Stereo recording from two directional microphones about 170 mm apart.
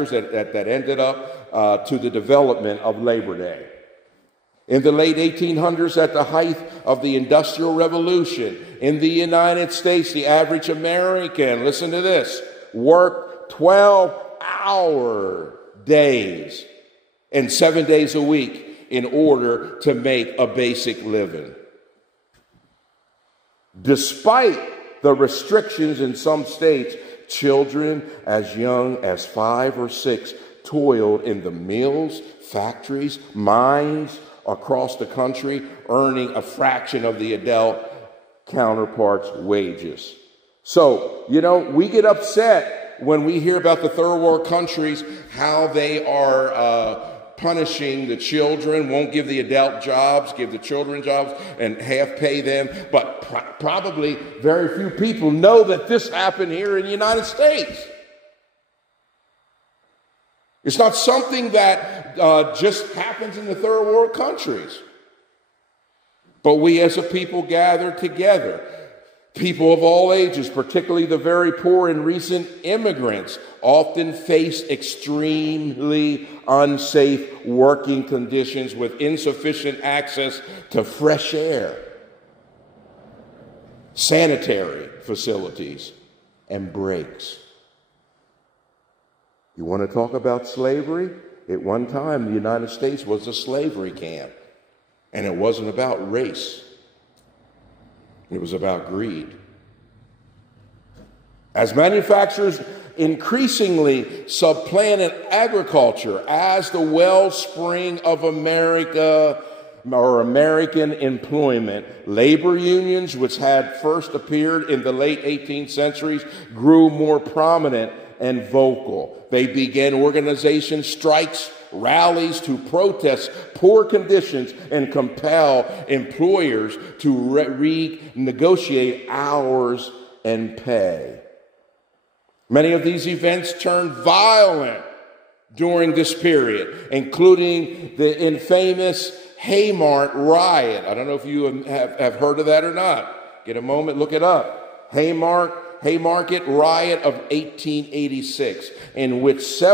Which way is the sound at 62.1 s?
45° left (ahead or behind).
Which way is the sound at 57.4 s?
35° left (ahead or behind).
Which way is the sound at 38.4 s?
20° left (ahead or behind).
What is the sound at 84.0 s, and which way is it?
A man's voice, 25° left (ahead or behind).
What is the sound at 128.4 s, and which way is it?
A man's voice, 25° left (ahead or behind).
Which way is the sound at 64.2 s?
35° left (ahead or behind).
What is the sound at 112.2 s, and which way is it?
A man's voice, 35° left (ahead or behind).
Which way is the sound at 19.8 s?
50° left (ahead or behind).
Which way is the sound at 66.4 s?
45° left (ahead or behind).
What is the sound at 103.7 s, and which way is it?
A man's voice, 30° left (ahead or behind).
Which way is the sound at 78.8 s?
45° left (ahead or behind).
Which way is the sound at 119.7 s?
50° left (ahead or behind).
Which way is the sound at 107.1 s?
30° left (ahead or behind).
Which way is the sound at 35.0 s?
35° left (ahead or behind).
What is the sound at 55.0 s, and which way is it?
A man's voice, 20° left (ahead or behind).